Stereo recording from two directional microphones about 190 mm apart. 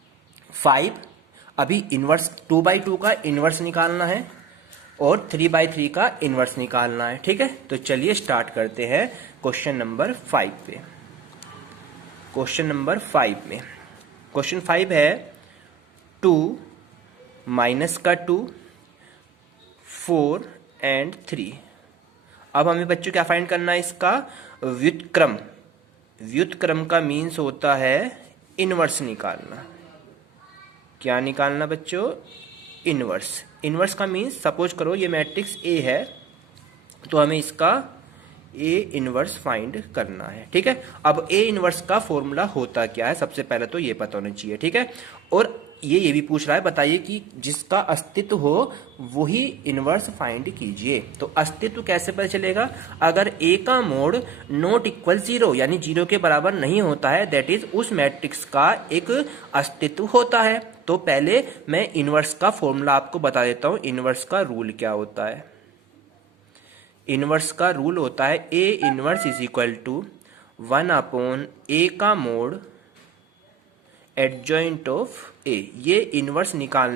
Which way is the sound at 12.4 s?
10° right (ahead or behind).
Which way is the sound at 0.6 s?
15° right (ahead or behind).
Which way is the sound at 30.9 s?
10° right (ahead or behind).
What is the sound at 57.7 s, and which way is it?
Speech, 5° right (ahead or behind).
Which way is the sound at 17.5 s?
10° right (ahead or behind).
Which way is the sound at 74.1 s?
10° right (ahead or behind).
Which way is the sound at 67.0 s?
10° right (ahead or behind).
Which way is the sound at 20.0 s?
Centre (ahead or behind).